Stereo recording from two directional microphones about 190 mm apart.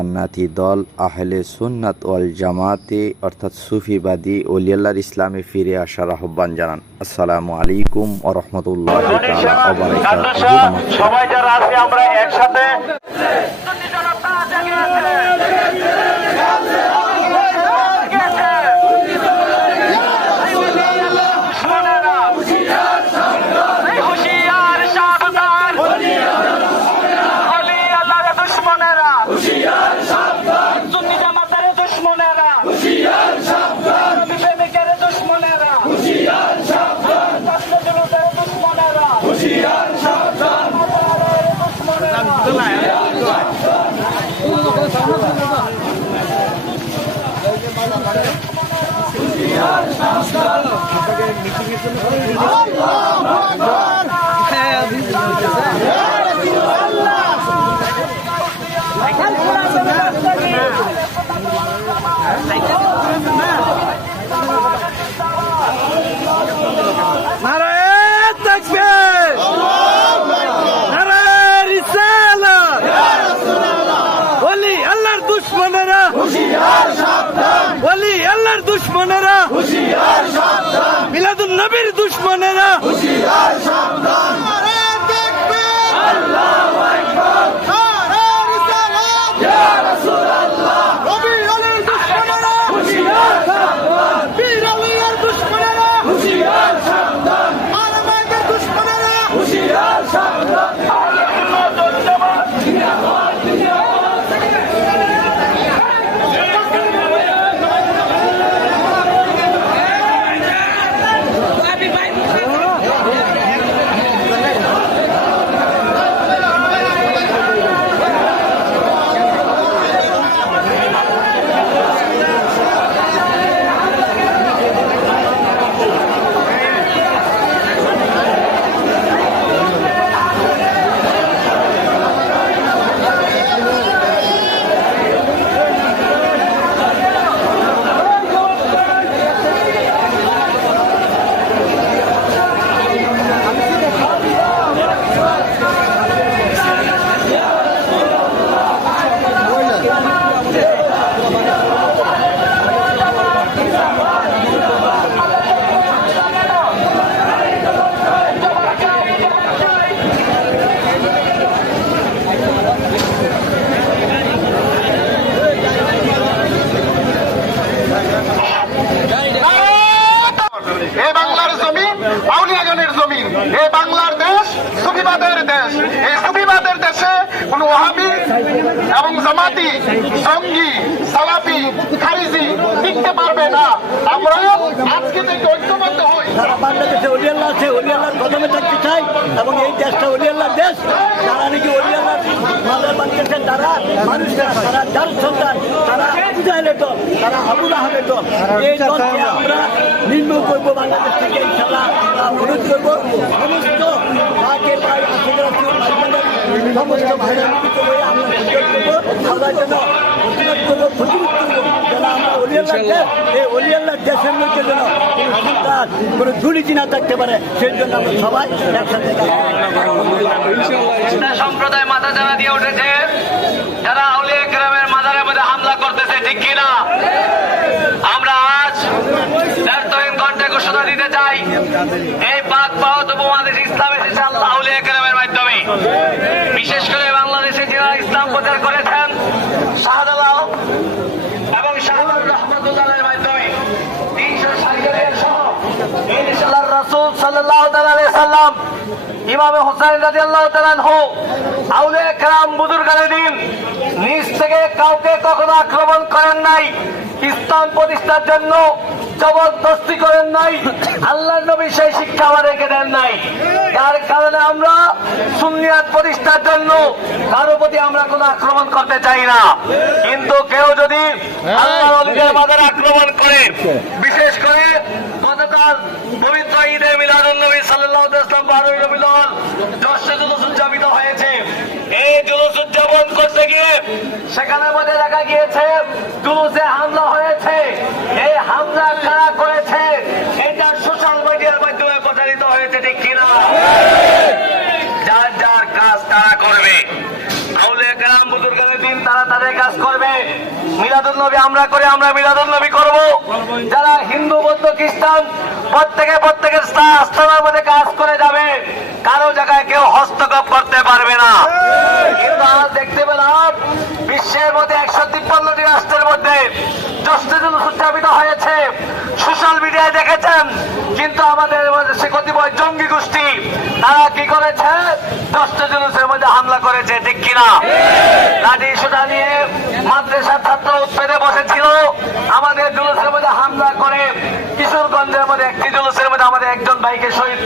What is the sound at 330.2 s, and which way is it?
A man's voice, 5° right (ahead or behind).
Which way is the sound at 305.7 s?
5° right (ahead or behind).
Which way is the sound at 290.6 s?
40° left (ahead or behind).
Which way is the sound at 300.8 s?
15° right (ahead or behind).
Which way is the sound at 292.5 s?
50° left (ahead or behind).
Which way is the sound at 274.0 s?
60° left (ahead or behind).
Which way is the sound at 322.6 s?
5° right (ahead or behind).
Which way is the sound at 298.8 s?
25° left (ahead or behind).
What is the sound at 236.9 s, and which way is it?
Vehicle, 5° right (ahead or behind).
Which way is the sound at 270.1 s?
10° left (ahead or behind).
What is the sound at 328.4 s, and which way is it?
A man's voice, 10° right (ahead or behind).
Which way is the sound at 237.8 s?
10° right (ahead or behind).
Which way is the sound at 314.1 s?
15° right (ahead or behind).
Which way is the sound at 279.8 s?
50° left (ahead or behind).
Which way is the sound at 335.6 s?
5° right (ahead or behind).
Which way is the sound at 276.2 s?
60° left (ahead or behind).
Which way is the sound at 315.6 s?
20° right (ahead or behind).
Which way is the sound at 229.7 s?
5° right (ahead or behind).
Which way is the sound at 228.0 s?
5° right (ahead or behind).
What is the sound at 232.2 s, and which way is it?
A man's voice, 10° right (ahead or behind).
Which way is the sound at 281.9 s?
35° left (ahead or behind).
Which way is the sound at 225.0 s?
Centre (ahead or behind).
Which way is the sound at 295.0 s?
55° left (ahead or behind).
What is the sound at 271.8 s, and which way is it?
A man's voice, 30° left (ahead or behind).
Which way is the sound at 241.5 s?
45° right (ahead or behind).